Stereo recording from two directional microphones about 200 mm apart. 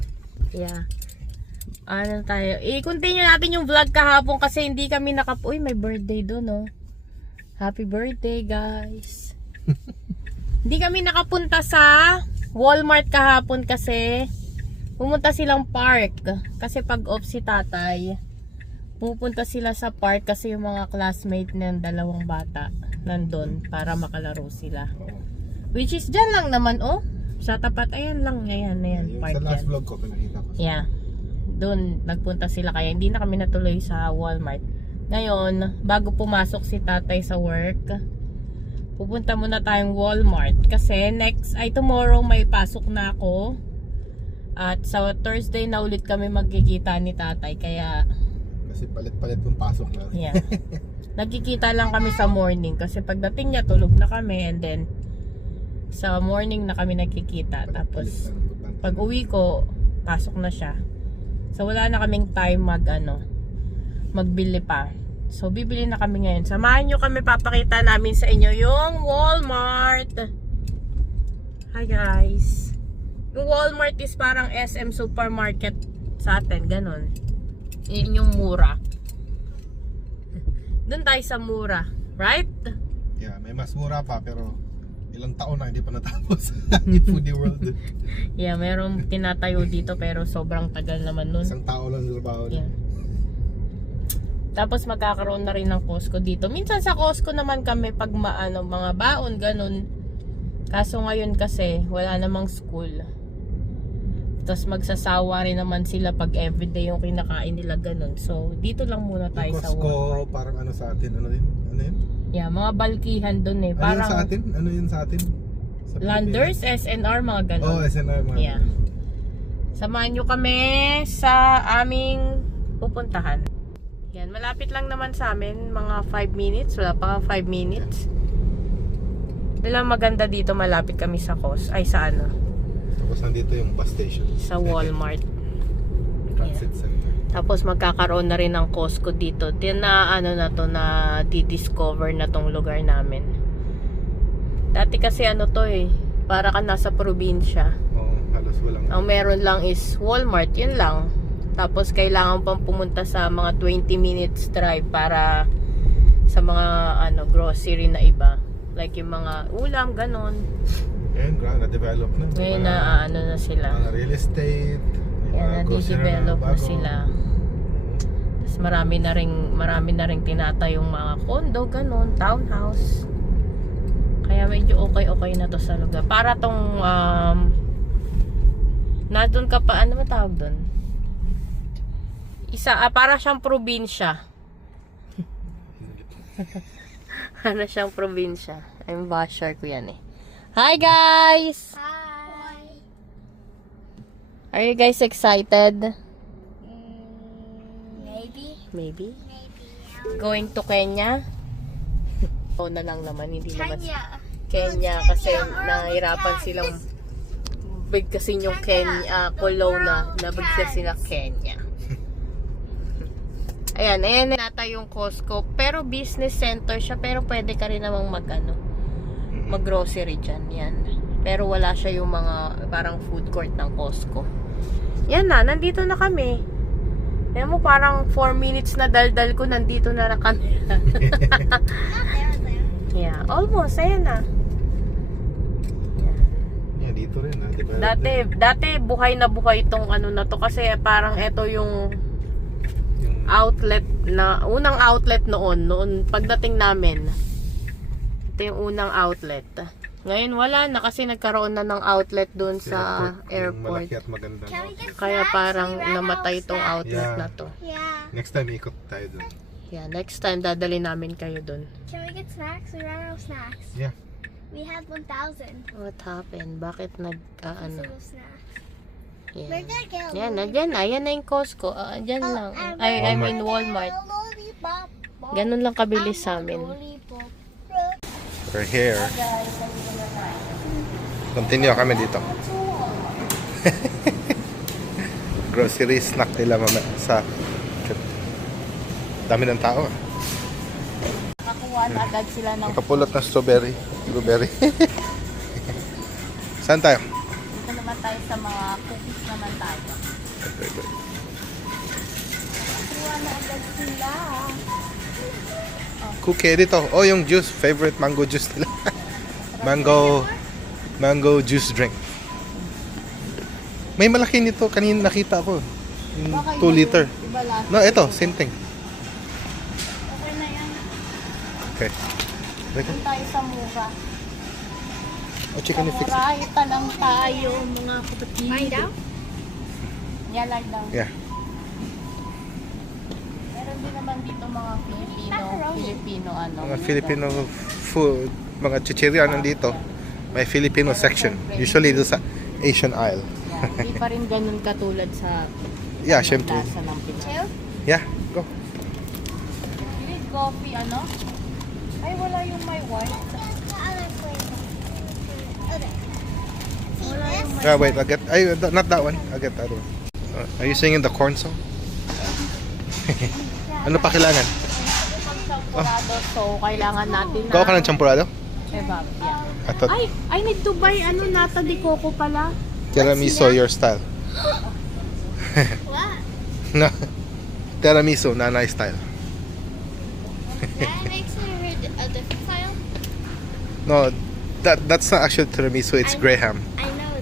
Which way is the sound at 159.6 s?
5° right (ahead or behind).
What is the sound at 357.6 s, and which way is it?
Speech, 5° left (ahead or behind).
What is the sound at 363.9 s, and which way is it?
Speech, 5° right (ahead or behind).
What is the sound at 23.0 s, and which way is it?
Speech, 30° left (ahead or behind).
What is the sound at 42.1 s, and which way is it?
A woman's voice, 30° left (ahead or behind).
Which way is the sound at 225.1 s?
10° right (ahead or behind).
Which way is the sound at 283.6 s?
5° left (ahead or behind).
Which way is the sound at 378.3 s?
Centre (ahead or behind).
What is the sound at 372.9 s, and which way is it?
Speech, 20° left (ahead or behind).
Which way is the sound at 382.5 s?
40° left (ahead or behind).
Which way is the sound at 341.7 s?
15° left (ahead or behind).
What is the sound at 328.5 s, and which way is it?
Speech, 40° left (ahead or behind).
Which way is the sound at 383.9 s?
15° left (ahead or behind).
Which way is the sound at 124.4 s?
Centre (ahead or behind).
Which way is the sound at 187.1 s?
10° right (ahead or behind).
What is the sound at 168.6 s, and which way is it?
Speech, 25° right (ahead or behind).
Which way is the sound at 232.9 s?
10° right (ahead or behind).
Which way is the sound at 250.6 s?
30° right (ahead or behind).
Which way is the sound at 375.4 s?
5° left (ahead or behind).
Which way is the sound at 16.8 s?
10° left (ahead or behind).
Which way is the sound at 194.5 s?
35° right (ahead or behind).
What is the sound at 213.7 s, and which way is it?
Speech, 10° left (ahead or behind).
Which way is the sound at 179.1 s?
35° right (ahead or behind).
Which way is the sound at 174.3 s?
25° right (ahead or behind).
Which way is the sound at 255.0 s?
15° right (ahead or behind).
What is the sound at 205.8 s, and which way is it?
Speech, 15° left (ahead or behind).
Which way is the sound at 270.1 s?
5° right (ahead or behind).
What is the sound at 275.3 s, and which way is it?
Speech, 5° left (ahead or behind).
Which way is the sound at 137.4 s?
15° left (ahead or behind).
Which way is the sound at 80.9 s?
10° left (ahead or behind).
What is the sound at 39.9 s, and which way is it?
A woman's voice, 30° left (ahead or behind).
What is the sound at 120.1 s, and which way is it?
Speech, centre (ahead or behind).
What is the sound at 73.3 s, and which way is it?
Speech, 5° left (ahead or behind).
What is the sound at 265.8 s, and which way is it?
Speech, centre (ahead or behind).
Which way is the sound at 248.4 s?
10° right (ahead or behind).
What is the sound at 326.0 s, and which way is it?
Music, 20° right (ahead or behind).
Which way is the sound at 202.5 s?
20° left (ahead or behind).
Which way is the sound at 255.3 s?
Centre (ahead or behind).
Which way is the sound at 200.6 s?
20° left (ahead or behind).